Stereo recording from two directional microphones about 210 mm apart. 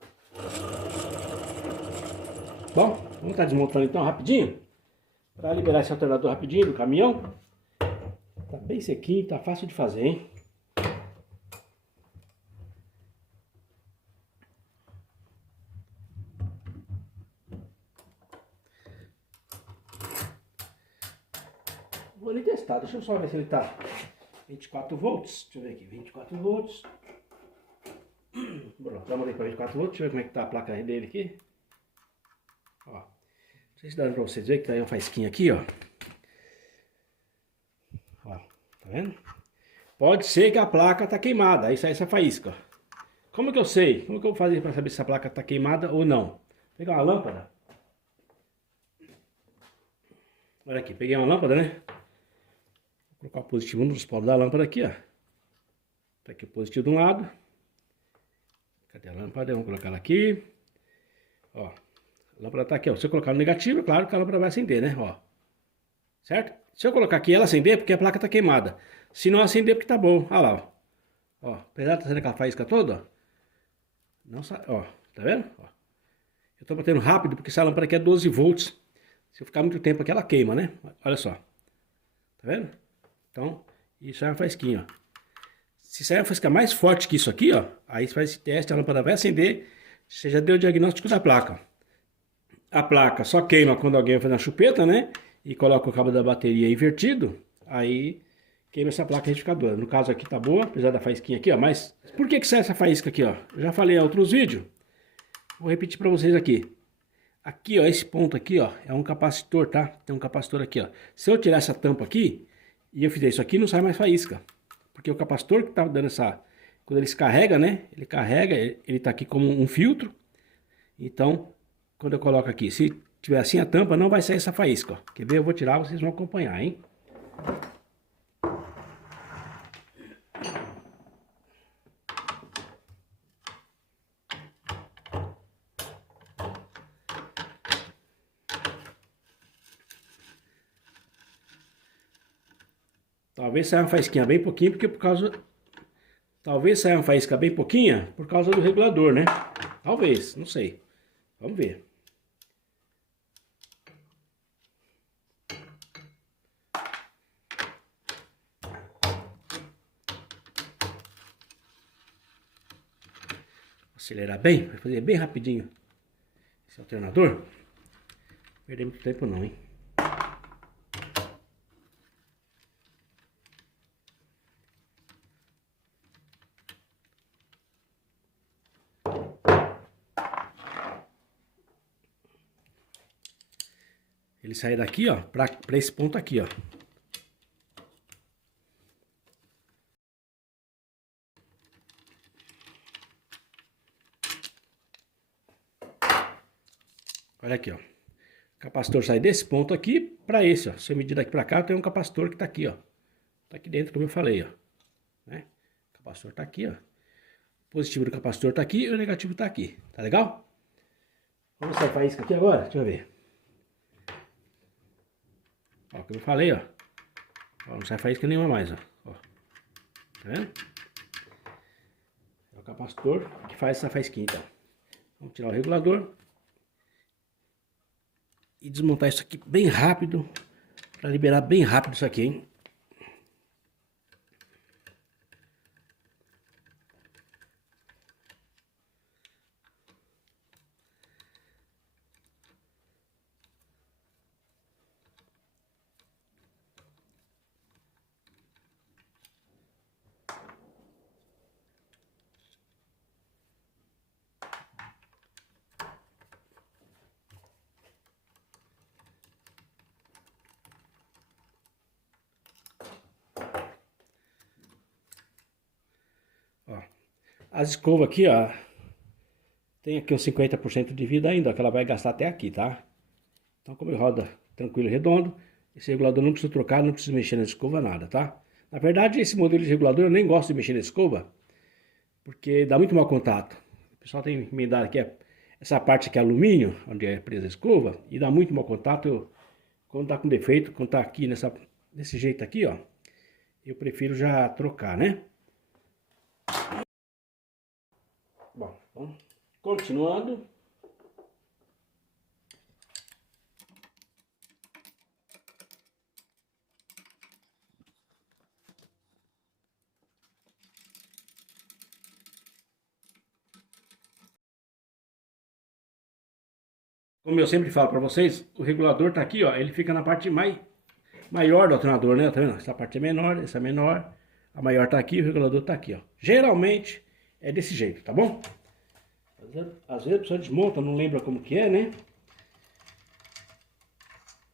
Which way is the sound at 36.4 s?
40° right (ahead or behind).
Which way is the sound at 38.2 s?
35° right (ahead or behind).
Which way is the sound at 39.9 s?
60° right (ahead or behind).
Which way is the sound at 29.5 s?
45° right (ahead or behind).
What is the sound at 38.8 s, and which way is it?
Speech, 35° right (ahead or behind).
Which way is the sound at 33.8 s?
50° right (ahead or behind).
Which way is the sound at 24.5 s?
40° right (ahead or behind).